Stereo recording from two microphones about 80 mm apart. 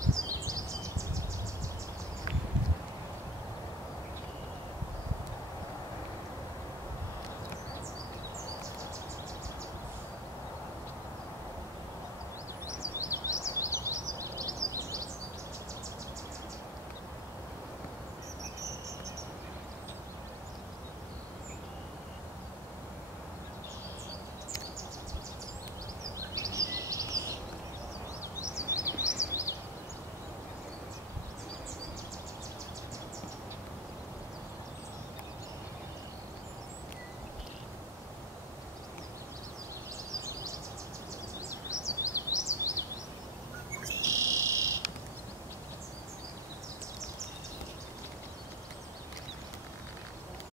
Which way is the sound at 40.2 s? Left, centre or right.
Right.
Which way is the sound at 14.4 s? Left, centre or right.
Right.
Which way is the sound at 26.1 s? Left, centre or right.
Right.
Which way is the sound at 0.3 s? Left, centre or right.
Right.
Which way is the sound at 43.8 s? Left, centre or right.
Right.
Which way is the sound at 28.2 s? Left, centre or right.
Left.